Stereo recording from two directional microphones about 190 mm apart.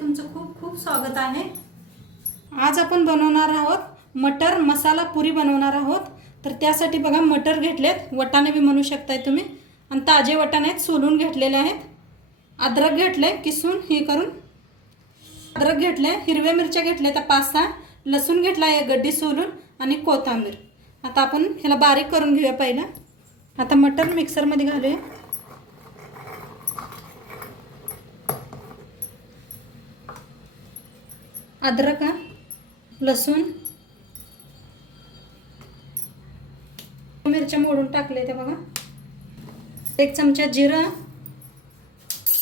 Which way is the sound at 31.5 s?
50° right (ahead or behind).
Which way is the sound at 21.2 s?
50° right (ahead or behind).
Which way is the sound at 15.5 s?
50° right (ahead or behind).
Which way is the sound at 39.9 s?
55° right (ahead or behind).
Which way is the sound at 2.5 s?
50° right (ahead or behind).